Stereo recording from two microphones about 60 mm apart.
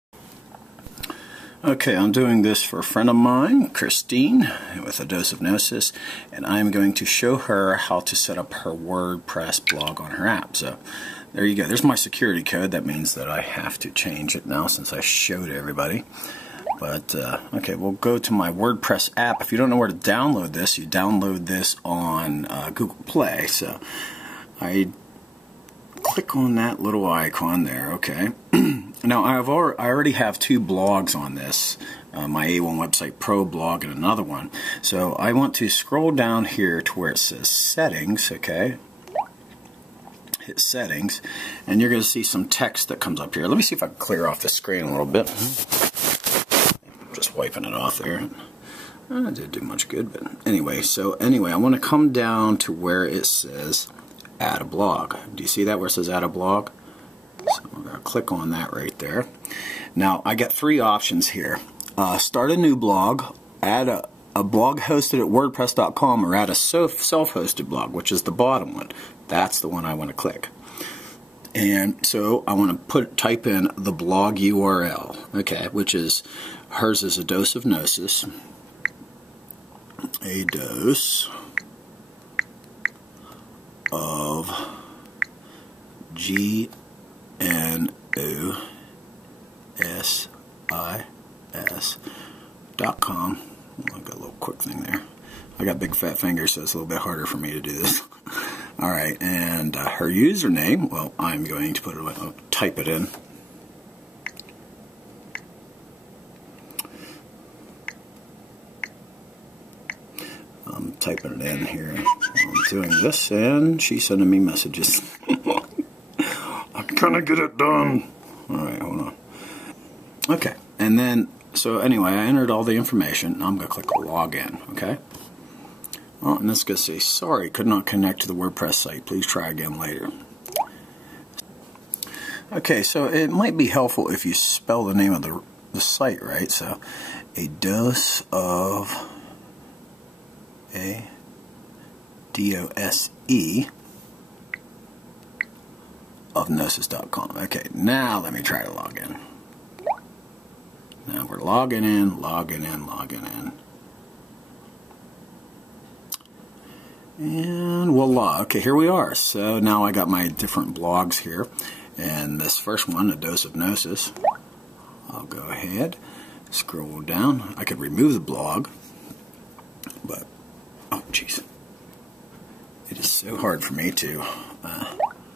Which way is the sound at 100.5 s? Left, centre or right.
Centre.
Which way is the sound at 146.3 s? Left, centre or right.
Left.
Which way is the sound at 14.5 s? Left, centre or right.
Left.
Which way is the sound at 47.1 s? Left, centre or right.
Centre.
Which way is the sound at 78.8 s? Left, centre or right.
Centre.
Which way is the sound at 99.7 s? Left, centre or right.
Left.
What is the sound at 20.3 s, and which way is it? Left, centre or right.
Speech, centre.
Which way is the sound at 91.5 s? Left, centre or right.
Centre.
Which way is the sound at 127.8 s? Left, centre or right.
Left.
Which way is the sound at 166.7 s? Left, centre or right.
Centre.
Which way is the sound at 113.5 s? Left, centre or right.
Centre.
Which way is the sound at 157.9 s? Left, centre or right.
Left.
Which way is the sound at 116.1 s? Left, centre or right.
Centre.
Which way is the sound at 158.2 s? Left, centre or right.
Left.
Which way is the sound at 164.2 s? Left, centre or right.
Centre.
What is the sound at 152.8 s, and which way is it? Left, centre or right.
Speech, centre.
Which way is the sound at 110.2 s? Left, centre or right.
Centre.